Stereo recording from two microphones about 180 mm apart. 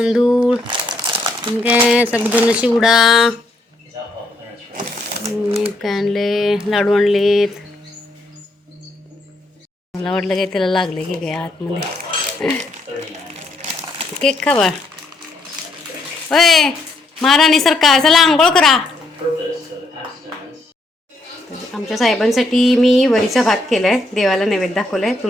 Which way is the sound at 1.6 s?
10° right (ahead or behind).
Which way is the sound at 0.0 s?
5° right (ahead or behind).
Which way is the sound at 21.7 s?
Centre (ahead or behind).